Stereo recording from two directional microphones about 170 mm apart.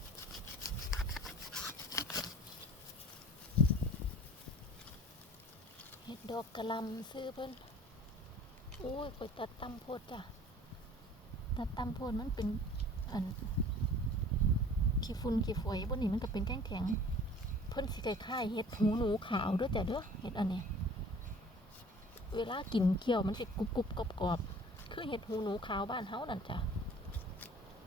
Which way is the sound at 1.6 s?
15° left (ahead or behind).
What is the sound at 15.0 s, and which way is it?
Speech, 25° left (ahead or behind).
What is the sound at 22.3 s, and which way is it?
Speech, 30° left (ahead or behind).